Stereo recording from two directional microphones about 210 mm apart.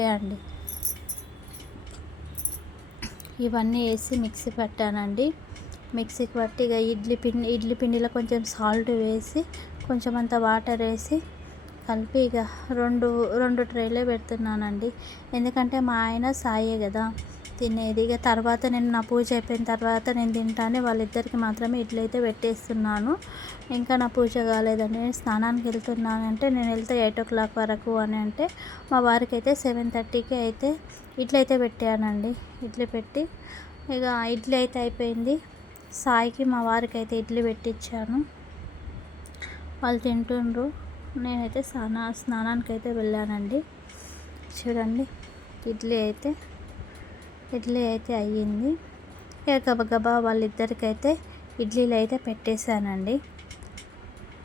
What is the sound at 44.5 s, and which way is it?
A woman's voice, 15° left (ahead or behind).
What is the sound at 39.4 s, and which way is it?
A woman's voice, 20° left (ahead or behind).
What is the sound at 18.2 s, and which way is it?
Speech, 15° left (ahead or behind).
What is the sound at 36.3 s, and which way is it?
A woman's voice, 10° left (ahead or behind).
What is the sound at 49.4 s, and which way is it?
A woman's voice, 15° left (ahead or behind).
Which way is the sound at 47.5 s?
15° left (ahead or behind).